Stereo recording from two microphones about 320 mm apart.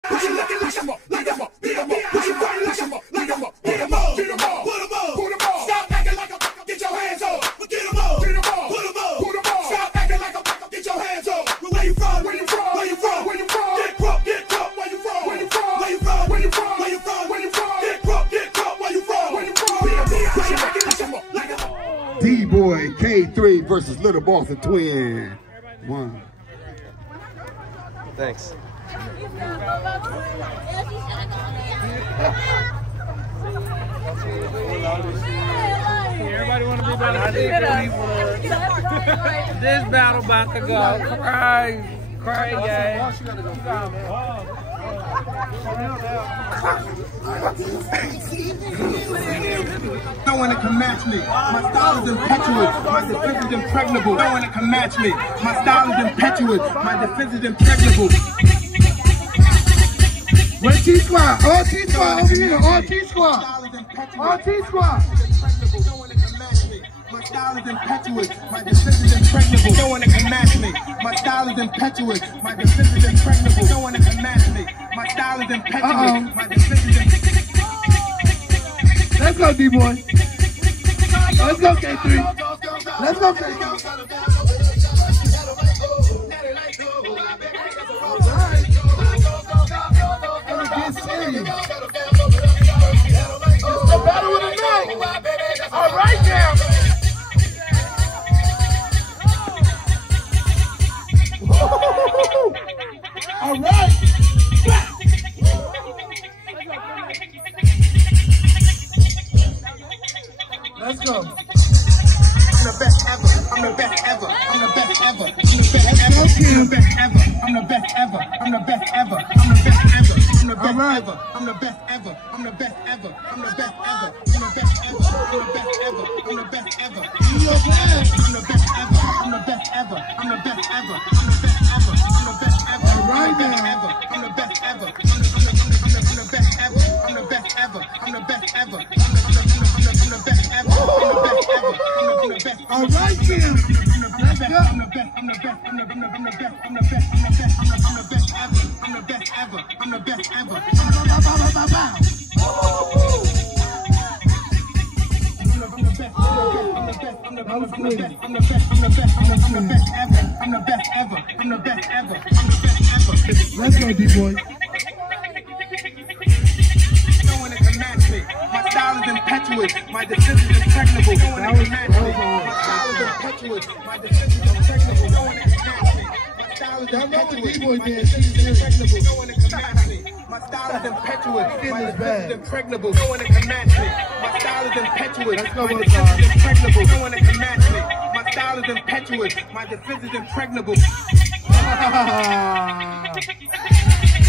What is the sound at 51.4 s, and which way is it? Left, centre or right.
Speech, centre.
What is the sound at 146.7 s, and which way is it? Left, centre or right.
Music, right.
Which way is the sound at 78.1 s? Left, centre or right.
Centre.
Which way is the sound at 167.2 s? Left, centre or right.
Centre.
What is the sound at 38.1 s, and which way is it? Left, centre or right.
Speech, right.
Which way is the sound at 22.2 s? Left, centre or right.
Centre.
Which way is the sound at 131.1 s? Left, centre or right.
Centre.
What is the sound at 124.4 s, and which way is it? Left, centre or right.
Music, centre.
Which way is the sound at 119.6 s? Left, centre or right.
Right.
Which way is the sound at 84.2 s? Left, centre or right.
Left.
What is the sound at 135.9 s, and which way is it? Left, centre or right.
Music, centre.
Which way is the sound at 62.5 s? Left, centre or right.
Left.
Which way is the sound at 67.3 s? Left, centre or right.
Centre.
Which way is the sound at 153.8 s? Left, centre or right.
Right.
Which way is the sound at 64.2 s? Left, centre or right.
Centre.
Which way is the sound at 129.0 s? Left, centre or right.
Centre.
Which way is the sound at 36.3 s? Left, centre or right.
Right.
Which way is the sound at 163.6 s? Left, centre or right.
Centre.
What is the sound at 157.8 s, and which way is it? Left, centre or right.
Speech, centre.